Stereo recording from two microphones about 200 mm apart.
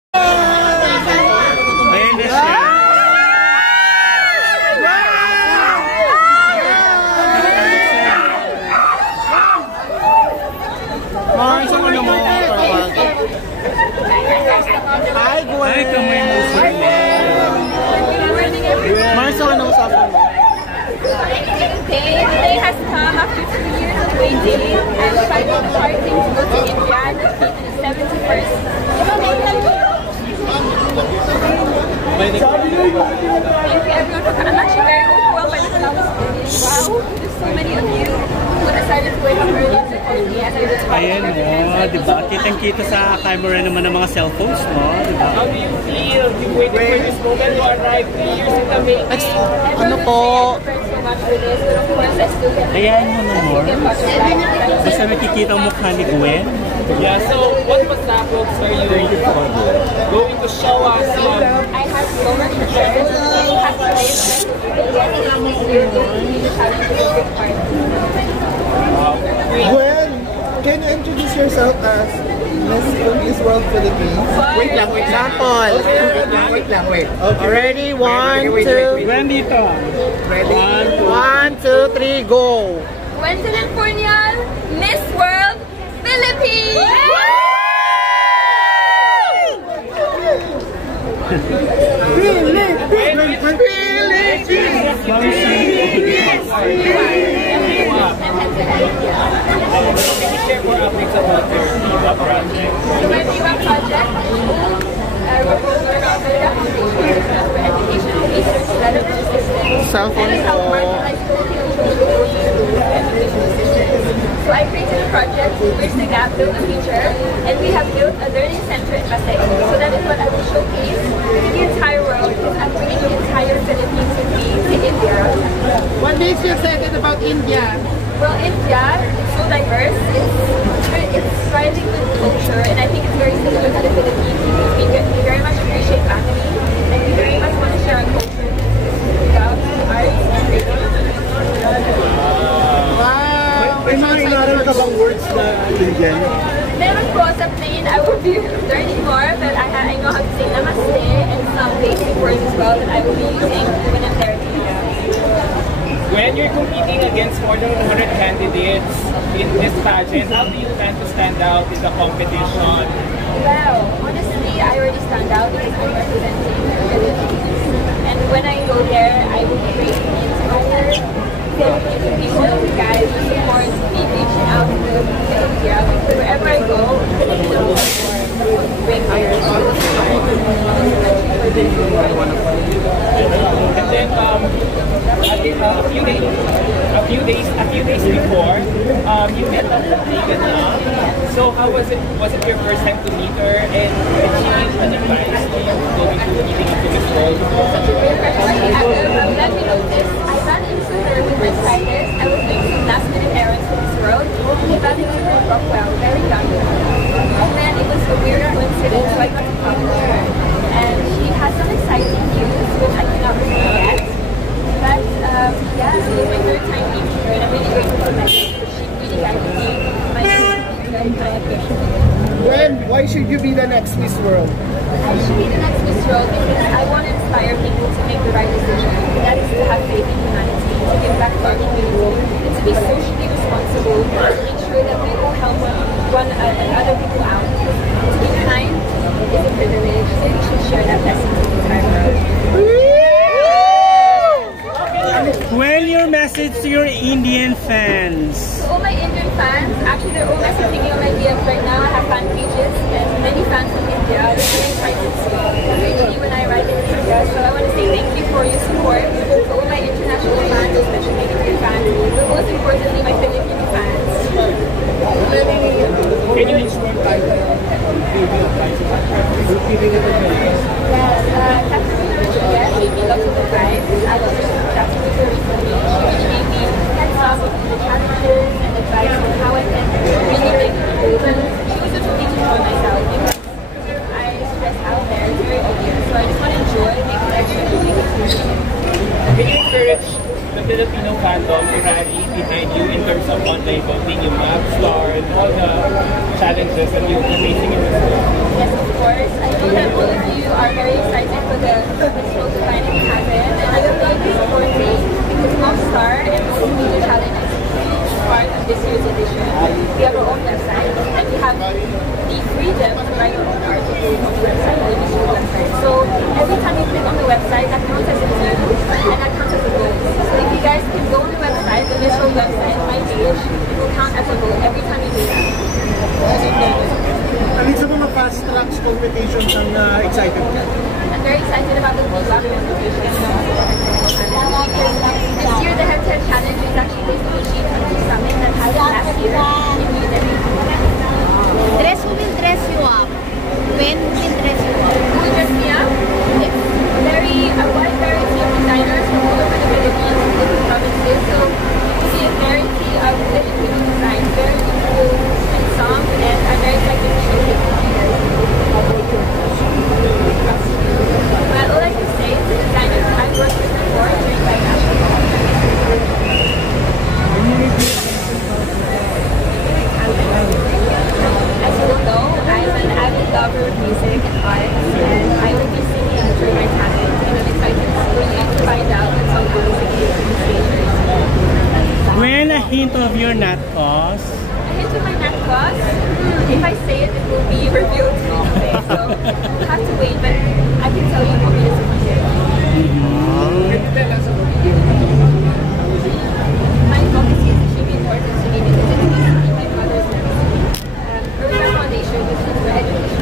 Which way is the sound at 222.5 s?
60° right (ahead or behind).